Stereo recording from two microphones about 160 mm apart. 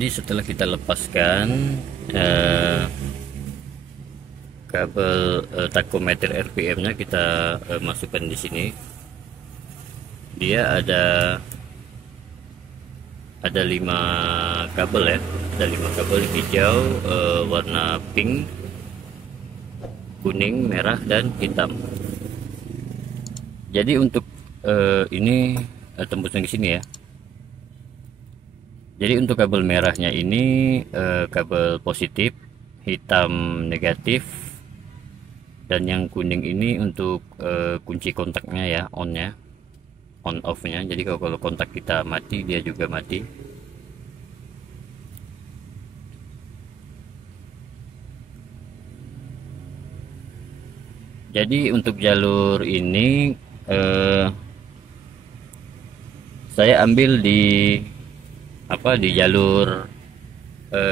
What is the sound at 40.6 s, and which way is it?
Speech, 10° left (ahead or behind).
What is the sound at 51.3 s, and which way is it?
Speech, 5° left (ahead or behind).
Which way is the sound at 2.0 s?
15° left (ahead or behind).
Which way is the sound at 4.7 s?
Centre (ahead or behind).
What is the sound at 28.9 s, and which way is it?
Speech, centre (ahead or behind).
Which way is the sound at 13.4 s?
Centre (ahead or behind).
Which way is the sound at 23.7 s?
10° left (ahead or behind).